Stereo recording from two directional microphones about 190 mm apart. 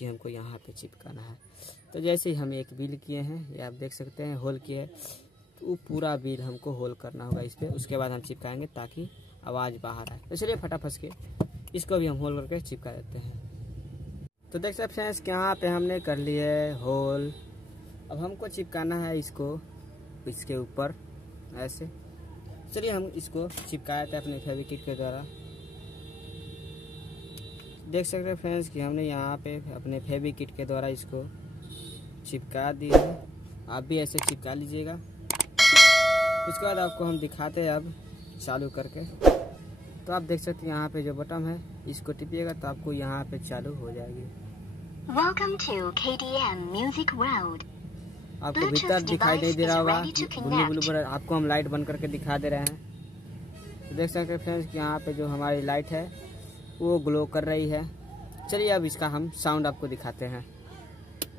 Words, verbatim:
कि हमको यहाँ पे चिपकाना है। तो जैसे ही हम एक बिल किए हैं, ये आप देख सकते हैं होल किए, तो पूरा बिल हमको होल करना होगा इस पर। उसके बाद हम चिपकाएंगे ताकि आवाज़ बाहर आए। तो चलिए फटाफट के इसको भी हम होल करके चिपका देते हैं। तो देख सकते हैं यहाँ पे हमने कर लिए होल। अब हमको चिपकाना है इसको इसके ऊपर ऐसे। चलिए हम इसको चिपकाए थे अपने फेविक्विक के द्वारा। देख सकते हैं फ्रेंड्स कि हमने यहाँ पे अपने फेविक्विक के द्वारा इसको चिपका दिया है। आप भी ऐसे चिपका लीजिएगा। उसके बाद आपको हम दिखाते हैं अब चालू करके। तो आप देख सकते हैं यहाँ पे जो बटन है इसको टिपिएगा तो आपको यहाँ पे चालू हो जाएगी। Welcome to K D M Music World। आपको भीतर दिखाई नहीं दे रहा होगा ब्लू ब्लू पर, आपको हम लाइट बंद करके दिखा दे रहे हैं। तो देख सकते हैं फ्रेंड्स कि यहाँ पे जो हमारी लाइट है वो ग्लो कर रही है। चलिए अब इसका हम साउंड आपको दिखाते हैं।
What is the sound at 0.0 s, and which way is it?
Speech, 35° left (ahead or behind).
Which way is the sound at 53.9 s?
20° left (ahead or behind).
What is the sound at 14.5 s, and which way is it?
Speech, 20° left (ahead or behind).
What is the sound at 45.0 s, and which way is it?
Speech, 10° left (ahead or behind).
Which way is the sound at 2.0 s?
25° left (ahead or behind).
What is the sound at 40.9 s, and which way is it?
Speech, 15° left (ahead or behind).